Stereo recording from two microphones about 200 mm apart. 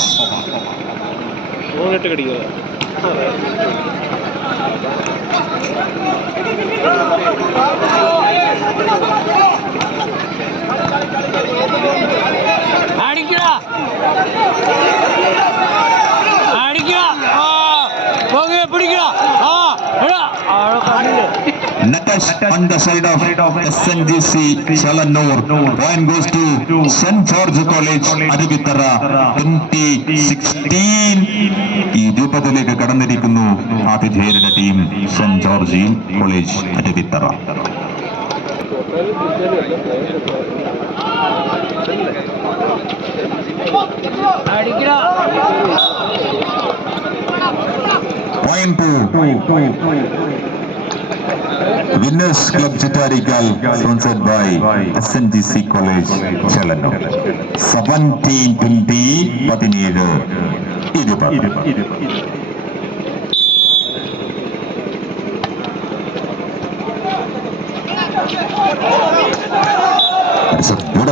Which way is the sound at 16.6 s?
30° right (ahead or behind).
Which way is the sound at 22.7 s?
65° left (ahead or behind).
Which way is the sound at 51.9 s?
45° left (ahead or behind).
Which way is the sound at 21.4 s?
65° left (ahead or behind).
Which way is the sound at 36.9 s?
65° left (ahead or behind).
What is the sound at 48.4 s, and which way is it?
A man's voice, 45° left (ahead or behind).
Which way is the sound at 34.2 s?
40° left (ahead or behind).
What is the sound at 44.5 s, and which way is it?
Speech, 25° right (ahead or behind).